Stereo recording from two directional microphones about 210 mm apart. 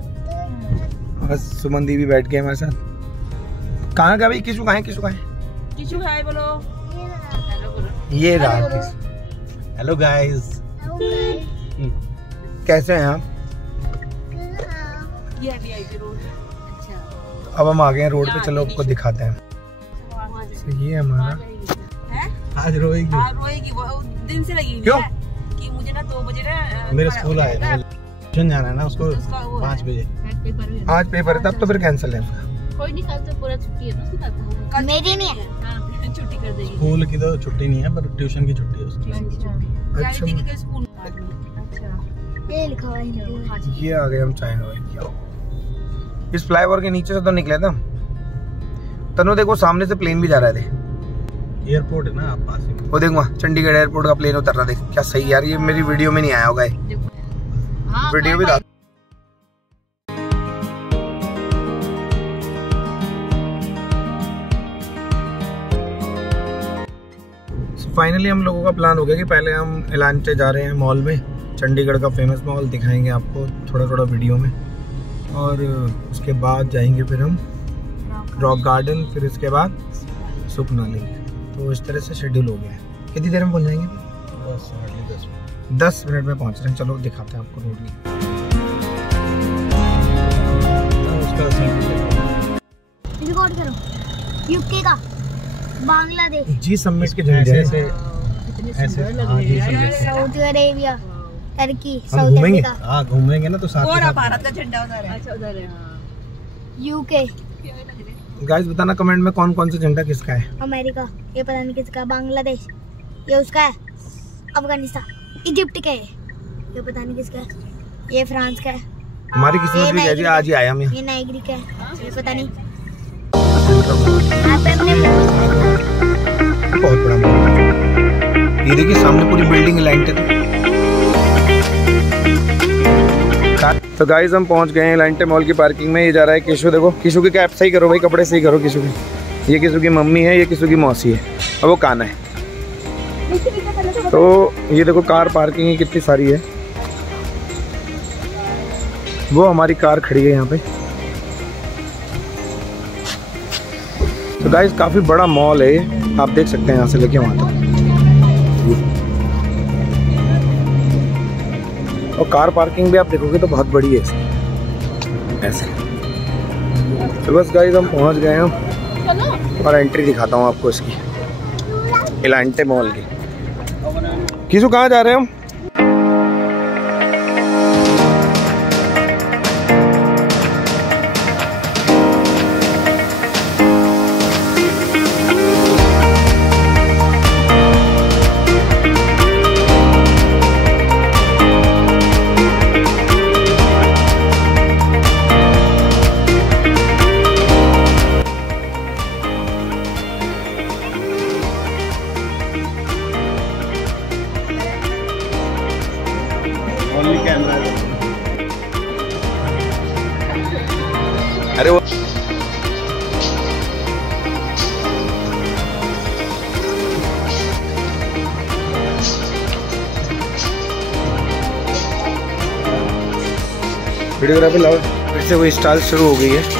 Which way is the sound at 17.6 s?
5° right (ahead or behind).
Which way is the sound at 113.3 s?
45° right (ahead or behind).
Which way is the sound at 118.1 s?
50° right (ahead or behind).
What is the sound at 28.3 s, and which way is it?
Speech, 35° left (ahead or behind).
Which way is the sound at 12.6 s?
10° right (ahead or behind).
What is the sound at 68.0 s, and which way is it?
Speech, 5° right (ahead or behind).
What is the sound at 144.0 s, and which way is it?
Speech, centre (ahead or behind).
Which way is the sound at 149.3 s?
Centre (ahead or behind).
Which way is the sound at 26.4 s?
25° left (ahead or behind).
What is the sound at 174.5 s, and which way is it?
Speech, centre (ahead or behind).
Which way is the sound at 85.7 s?
Centre (ahead or behind).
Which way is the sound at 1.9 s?
Centre (ahead or behind).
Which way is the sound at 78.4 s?
Centre (ahead or behind).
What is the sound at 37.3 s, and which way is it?
Speech, 45° left (ahead or behind).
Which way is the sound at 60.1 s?
Centre (ahead or behind).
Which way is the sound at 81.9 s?
Centre (ahead or behind).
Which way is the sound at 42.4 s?
15° right (ahead or behind).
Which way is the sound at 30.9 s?
5° right (ahead or behind).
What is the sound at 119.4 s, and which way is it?
Speech, centre (ahead or behind).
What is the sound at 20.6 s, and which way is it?
Speech, centre (ahead or behind).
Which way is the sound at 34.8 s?
30° right (ahead or behind).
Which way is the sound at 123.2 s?
Centre (ahead or behind).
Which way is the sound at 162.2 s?
5° left (ahead or behind).